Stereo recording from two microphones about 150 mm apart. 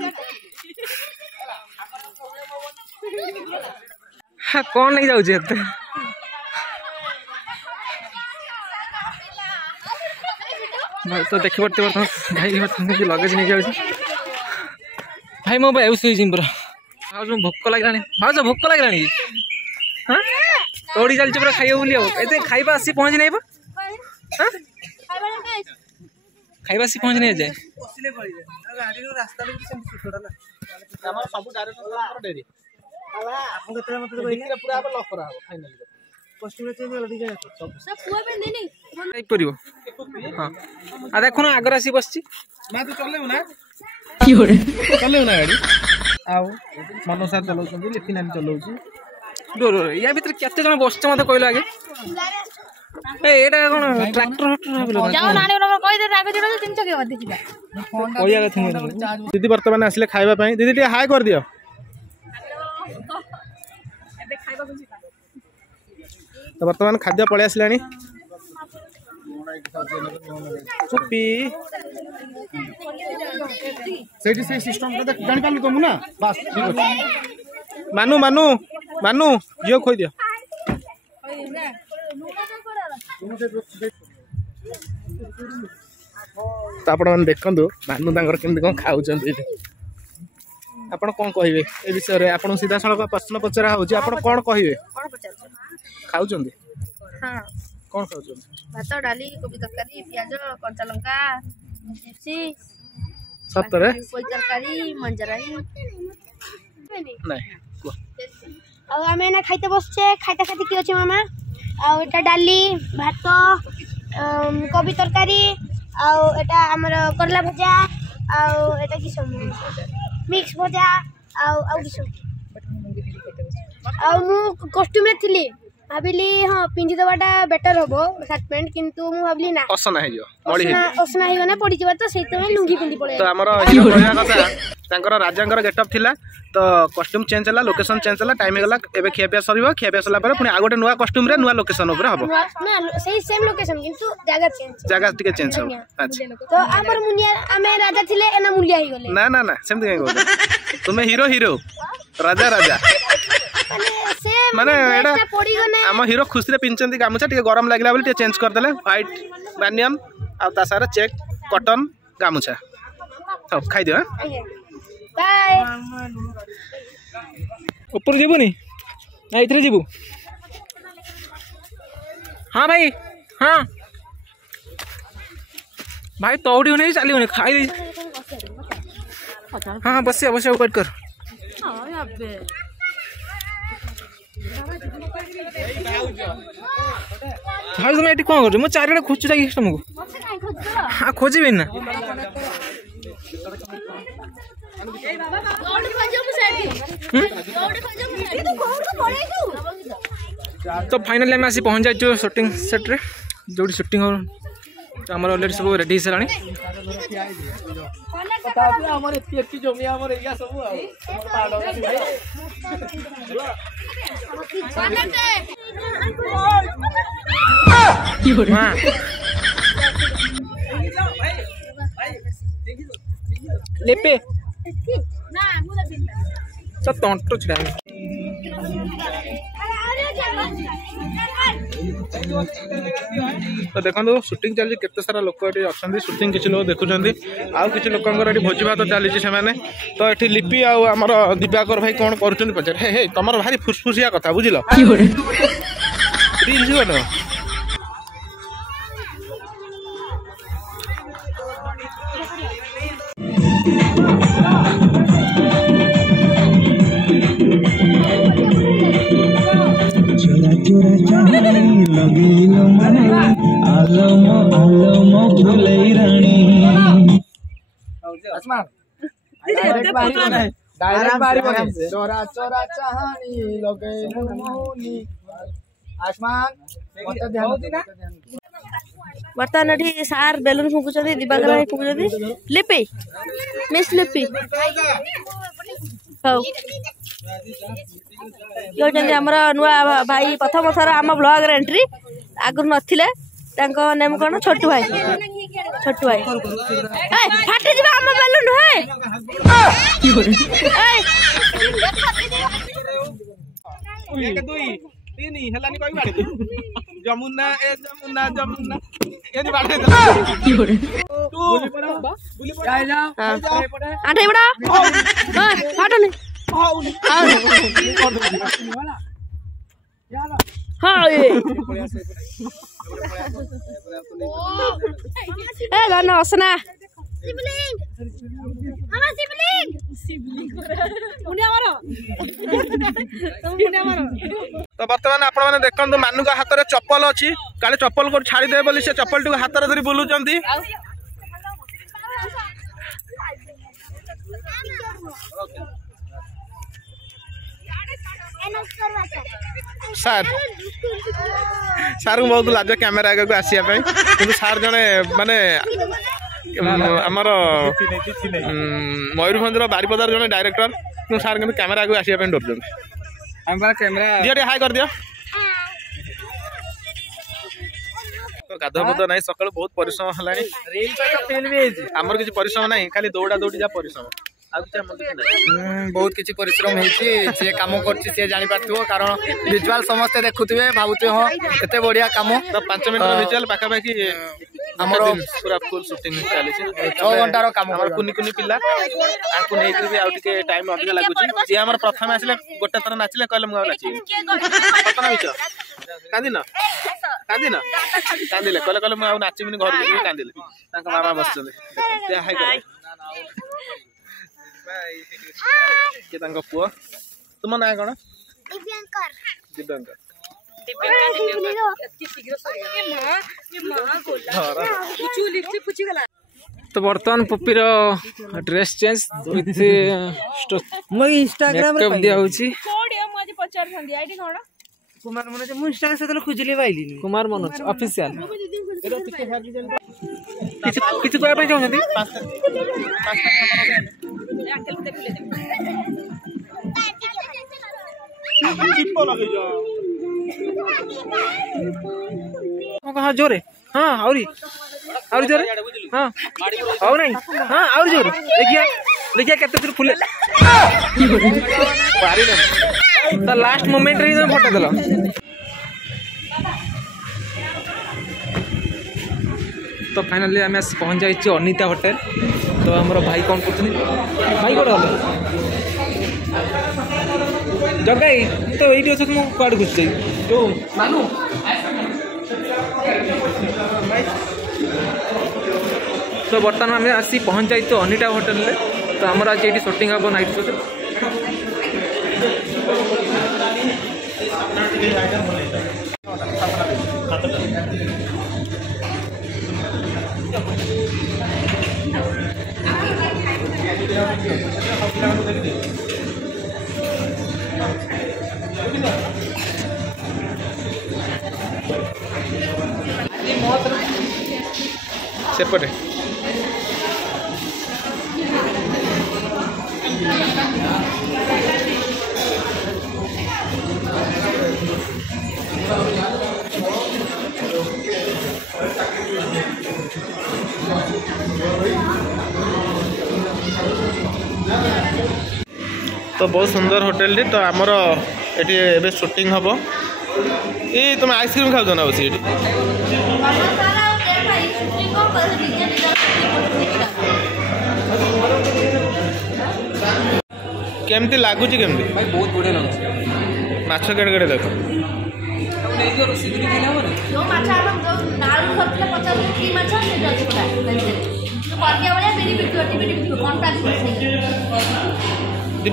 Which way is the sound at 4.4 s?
5° left (ahead or behind).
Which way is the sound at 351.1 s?
40° right (ahead or behind).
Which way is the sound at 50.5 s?
50° left (ahead or behind).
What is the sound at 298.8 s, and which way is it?
Speech, 90° left.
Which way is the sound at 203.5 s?
30° left (ahead or behind).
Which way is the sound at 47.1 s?
90° left.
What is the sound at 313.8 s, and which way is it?
Speech, 20° right (ahead or behind).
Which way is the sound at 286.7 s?
90° left.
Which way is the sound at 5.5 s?
15° left (ahead or behind).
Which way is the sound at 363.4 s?
90° left.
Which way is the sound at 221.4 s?
65° left (ahead or behind).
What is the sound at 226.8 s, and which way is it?
Speech, 25° left (ahead or behind).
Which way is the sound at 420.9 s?
45° right (ahead or behind).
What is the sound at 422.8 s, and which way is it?
A woman's voice, 40° left (ahead or behind).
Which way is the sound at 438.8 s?
30° right (ahead or behind).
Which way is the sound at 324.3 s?
35° left (ahead or behind).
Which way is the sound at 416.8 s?
20° left (ahead or behind).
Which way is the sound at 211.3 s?
55° left (ahead or behind).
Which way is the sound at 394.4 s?
Centre (ahead or behind).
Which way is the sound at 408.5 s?
20° left (ahead or behind).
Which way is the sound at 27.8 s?
15° right (ahead or behind).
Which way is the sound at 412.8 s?
90° left.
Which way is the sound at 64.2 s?
20° left (ahead or behind).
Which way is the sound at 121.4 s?
20° left (ahead or behind).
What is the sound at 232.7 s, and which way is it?
Speech, 60° left (ahead or behind).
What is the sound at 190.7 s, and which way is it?
Speech, 20° left (ahead or behind).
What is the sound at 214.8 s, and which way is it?
Speech, 40° left (ahead or behind).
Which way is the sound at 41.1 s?
20° left (ahead or behind).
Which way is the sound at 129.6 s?
10° left (ahead or behind).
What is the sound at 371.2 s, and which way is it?
Speech, 20° left (ahead or behind).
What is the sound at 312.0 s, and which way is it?
Speech, 60° left (ahead or behind).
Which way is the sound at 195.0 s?
60° left (ahead or behind).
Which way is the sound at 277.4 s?
25° right (ahead or behind).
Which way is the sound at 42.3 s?
45° left (ahead or behind).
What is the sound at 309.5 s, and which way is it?
Speech, 25° left (ahead or behind).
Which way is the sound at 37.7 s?
15° right (ahead or behind).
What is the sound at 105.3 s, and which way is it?
Speech, 20° left (ahead or behind).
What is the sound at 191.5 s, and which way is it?
Speech, 5° left (ahead or behind).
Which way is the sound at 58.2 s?
60° left (ahead or behind).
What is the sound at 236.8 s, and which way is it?
A man's voice, 25° left (ahead or behind).